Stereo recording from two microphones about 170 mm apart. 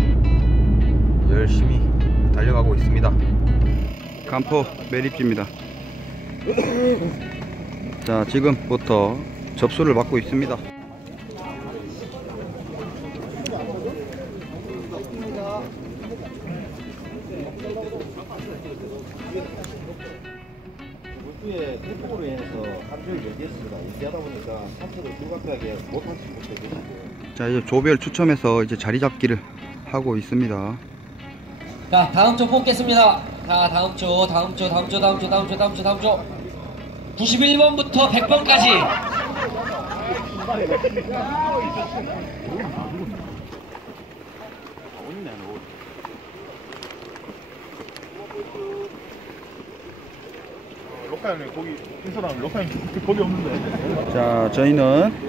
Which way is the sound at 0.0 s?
Centre (ahead or behind).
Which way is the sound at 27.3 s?
Centre (ahead or behind).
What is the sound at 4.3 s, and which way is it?
Speech, centre (ahead or behind).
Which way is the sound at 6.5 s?
55° left (ahead or behind).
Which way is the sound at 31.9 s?
35° right (ahead or behind).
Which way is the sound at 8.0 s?
5° left (ahead or behind).